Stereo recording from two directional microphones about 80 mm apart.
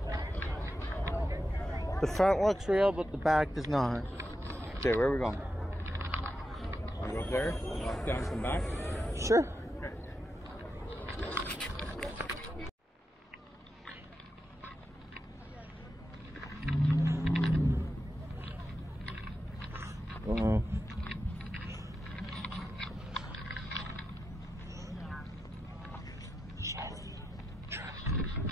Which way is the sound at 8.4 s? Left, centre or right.
Left.